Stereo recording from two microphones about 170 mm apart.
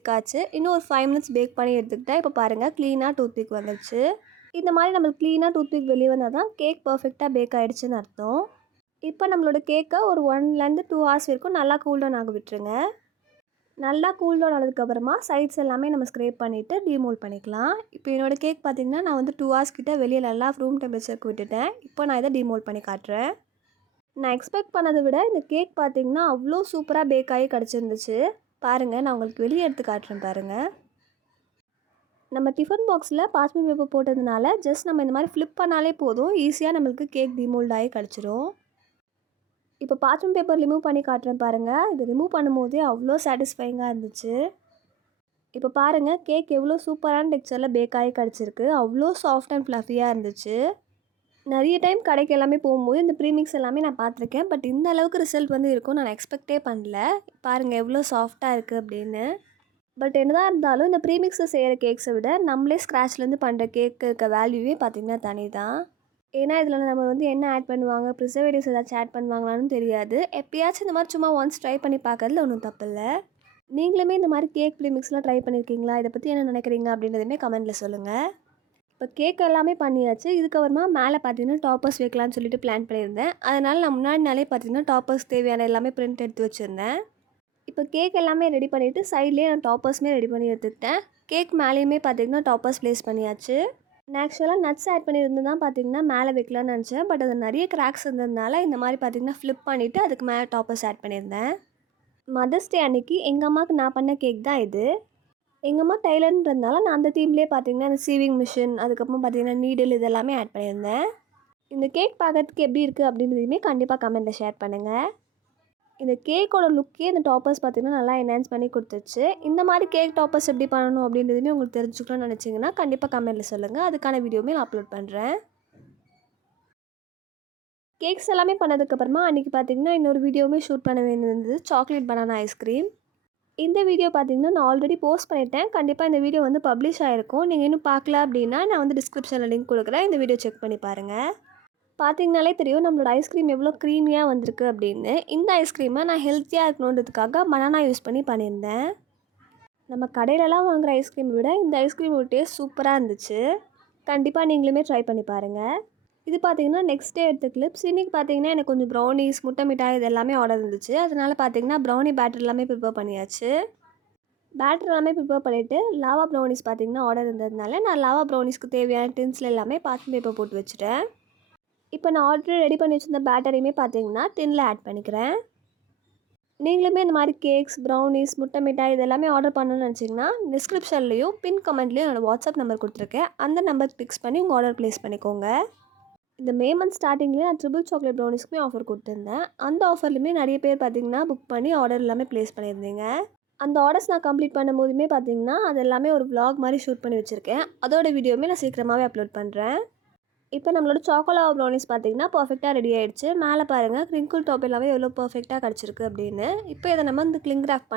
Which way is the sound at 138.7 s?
45° right (ahead or behind).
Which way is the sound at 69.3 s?
50° right (ahead or behind).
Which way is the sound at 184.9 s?
45° right (ahead or behind).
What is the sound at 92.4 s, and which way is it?
Speech, 50° right (ahead or behind).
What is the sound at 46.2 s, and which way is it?
Speech, 40° right (ahead or behind).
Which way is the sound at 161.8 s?
50° right (ahead or behind).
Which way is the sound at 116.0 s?
45° right (ahead or behind).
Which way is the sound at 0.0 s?
45° right (ahead or behind).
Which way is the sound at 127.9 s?
45° right (ahead or behind).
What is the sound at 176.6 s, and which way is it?
A woman's voice, 45° right (ahead or behind).